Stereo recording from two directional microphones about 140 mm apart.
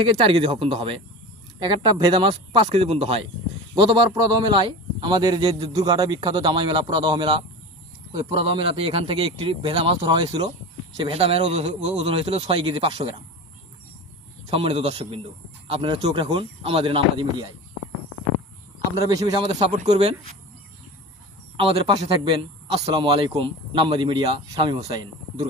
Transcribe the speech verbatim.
থেকে চার কেজি পর্যন্ত হবে। এক একটা ভেদা মাছ পাঁচ কেজি পর্যন্ত হয়। গতবার পুরাদহ মেলায় আমাদের যে দুর্গাটা বিখ্যাত জামাই মেলা পুরাদহ মেলা, ওই পুরাদহ মেলাতে এখান থেকে একটি ভেদা মাছ ধরা হয়েছিল। সেই ভেদা মাছের ওজন হয়েছিল ছয় কেজি পাঁচশো গ্রাম। সম্মানিত দর্শকবৃন্দু, আপনারা চোখ রাখুন আমাদের নামহাদি মিডিয়ায়। আপনারা বেশি বেশি আমাদের সাপোর্ট করবেন, আমাদের পাশে থাকবেন। আসসালামু আলাইকুম। নামহাদি মিডিয়া, শামীম হোসাইন, দুর্গা।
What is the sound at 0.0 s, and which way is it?
A man's voice, 40° right (ahead or behind).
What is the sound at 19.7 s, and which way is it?
Speech, 55° right (ahead or behind).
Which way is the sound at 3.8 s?
35° right (ahead or behind).